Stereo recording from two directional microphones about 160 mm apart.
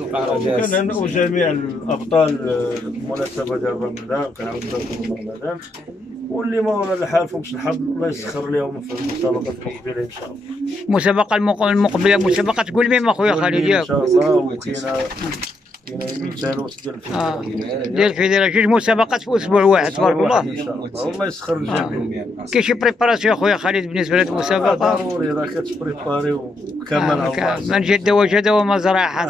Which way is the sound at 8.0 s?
15° left (ahead or behind).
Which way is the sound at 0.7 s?
55° left (ahead or behind).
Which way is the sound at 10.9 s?
5° right (ahead or behind).